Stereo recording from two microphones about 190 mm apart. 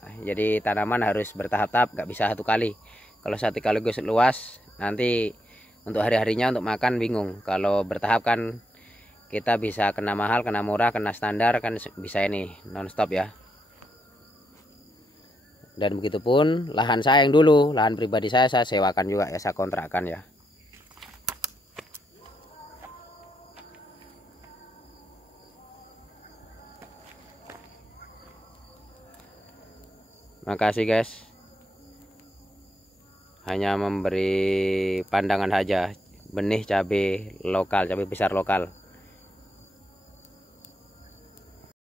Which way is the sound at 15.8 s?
25° left (ahead or behind).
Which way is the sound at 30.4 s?
5° left (ahead or behind).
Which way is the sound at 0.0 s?
5° left (ahead or behind).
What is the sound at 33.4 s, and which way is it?
Speech, centre (ahead or behind).